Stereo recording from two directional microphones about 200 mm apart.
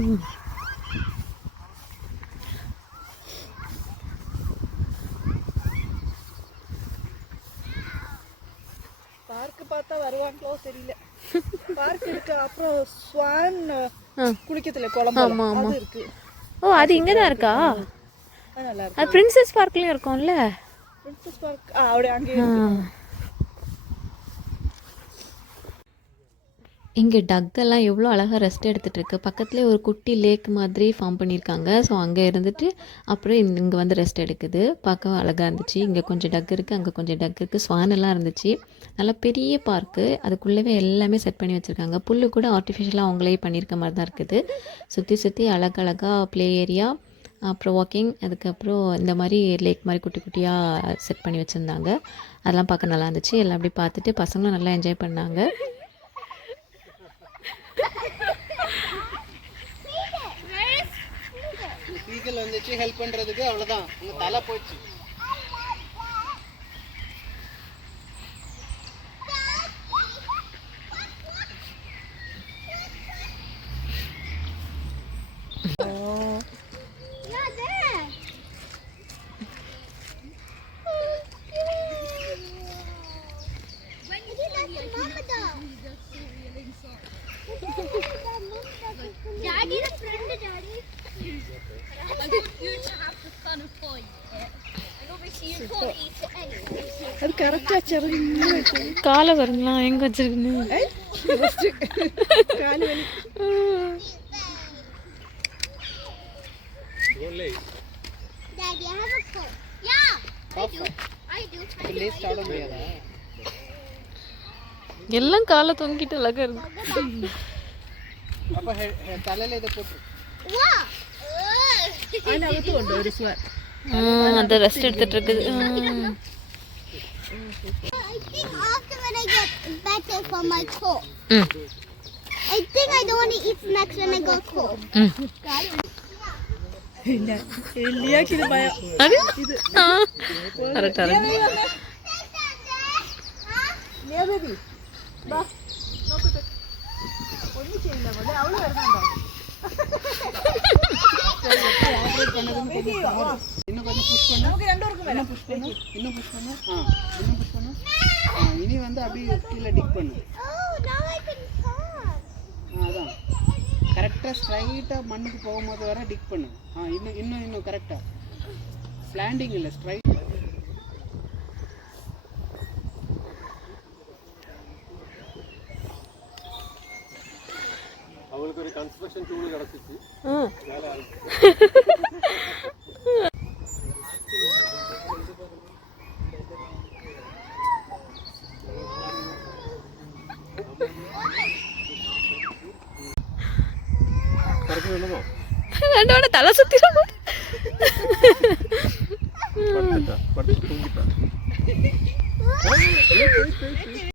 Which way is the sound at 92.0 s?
60° right (ahead or behind).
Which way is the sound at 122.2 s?
55° right (ahead or behind).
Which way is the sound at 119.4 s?
25° right (ahead or behind).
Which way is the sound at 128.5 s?
20° left (ahead or behind).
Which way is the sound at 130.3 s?
30° right (ahead or behind).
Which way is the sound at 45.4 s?
30° left (ahead or behind).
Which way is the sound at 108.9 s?
50° right (ahead or behind).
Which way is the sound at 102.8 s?
5° right (ahead or behind).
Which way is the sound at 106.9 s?
55° right (ahead or behind).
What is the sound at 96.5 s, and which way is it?
Speech, 45° right (ahead or behind).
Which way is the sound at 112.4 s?
50° right (ahead or behind).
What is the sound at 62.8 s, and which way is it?
Speech, 35° right (ahead or behind).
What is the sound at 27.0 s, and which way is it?
A woman's voice, 35° left (ahead or behind).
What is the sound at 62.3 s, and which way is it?
Speech, 20° right (ahead or behind).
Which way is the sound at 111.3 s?
45° right (ahead or behind).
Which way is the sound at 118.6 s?
15° right (ahead or behind).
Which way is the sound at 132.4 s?
Centre (ahead or behind).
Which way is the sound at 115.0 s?
5° right (ahead or behind).